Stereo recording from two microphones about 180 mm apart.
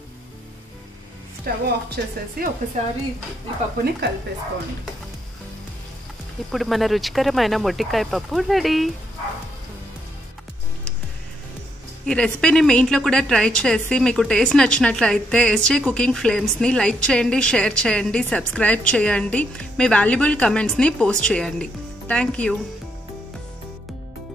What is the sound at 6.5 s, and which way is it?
Speech, centre (ahead or behind).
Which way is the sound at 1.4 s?
65° right (ahead or behind).